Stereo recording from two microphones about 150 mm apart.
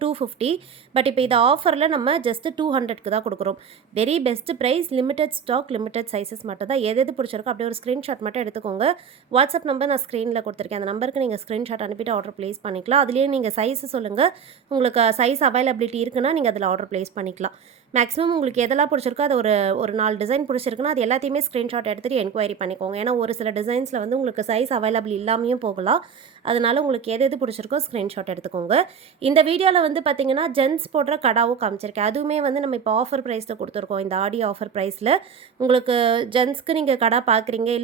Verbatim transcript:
Two fifty. But இப்போ இது ஆஃபரில் நம்ம ஜஸ்ட்டு டூ ஹண்ட்ரட்க்கு தான் கொடுக்குறோம். Very best price, limited stock, limited sizes மட்டும் தான். எது எது பிடிச்சிருக்கோ அப்படியே ஒரு ஸ்க்ரீன்ஷாட் மட்டும் எடுத்துக்கோங்க. வாட்ஸ்அப் நம்பர் நான் ஸ்க்ரீனில் கொடுத்துருக்கேன். அந்த நம்பருக்கு நீங்கள் ஸ்க்ரீன்ஷாட் அனுப்பிட்டு ஆர்டர் ப்ளேஸ் பண்ணிக்கலாம். அதுலேயே நீங்கள் சைஸ் சொல்லுங்கள், உங்களுக்கு சைஸ் அவைலபிலிட்டி இருக்குன்னா நீங்கள் அதில் ஆர்டர் ப்ளேஸ் பண்ணிக்கலாம். மேக்ஸிமம் உங்களுக்கு எதெல்லாம் பிடிச்சிருக்கோ அது ஒரு ஒரு நாலு டிசைன் பிடிச்சிருக்குன்னா அது எல்லாத்தையுமே ஸ்க்ரீன்ஷாட் எடுத்துகிட்டு என்கொயரி பண்ணிக்கோங்க. ஏன்னா ஒரு சில டிசைன்ஸில் வந்து உங்களுக்கு சைஸ் அவைலபிள் இல்லாமையும் போகலாம். அதனால் உங்களுக்கு எது எது பிடிச்சிருக்கோ ஸ்க்ரீன்ஷாட் எடுத்துக்கோங்க. இந்த வீடியோவில் வந்து பார்த்திங்கன்னா ஜென்ஸ் போடுற கடாவும் காமிச்சிருக்கேன். அதுவுமே வந்து நம்ம இப்போ ஆஃபர் ப்ரைஸில் கொடுத்துருக்கோம். இந்த ஆடி ஆஃபர் ப்ரைஸில் உங்களுக்கு ஜென்ஸ்க்கு நீங்கள் கடா பார்க்குறீங்க, இல்லை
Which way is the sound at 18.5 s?
50° right (ahead or behind).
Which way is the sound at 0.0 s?
40° right (ahead or behind).